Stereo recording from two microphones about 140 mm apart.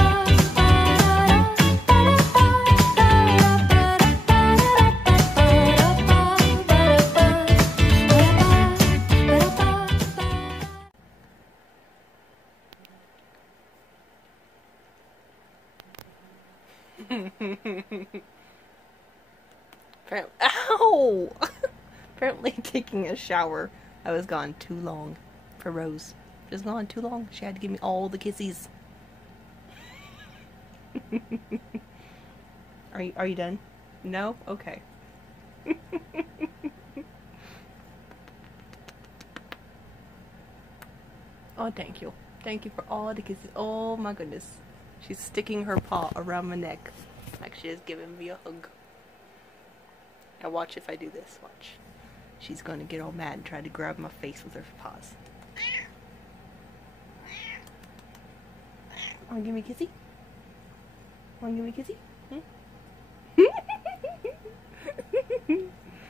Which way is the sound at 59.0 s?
30° left (ahead or behind).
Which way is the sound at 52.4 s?
Centre (ahead or behind).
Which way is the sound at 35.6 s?
5° right (ahead or behind).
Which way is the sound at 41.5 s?
10° right (ahead or behind).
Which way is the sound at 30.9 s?
5° right (ahead or behind).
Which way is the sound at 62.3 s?
5° right (ahead or behind).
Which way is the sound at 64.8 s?
10° right (ahead or behind).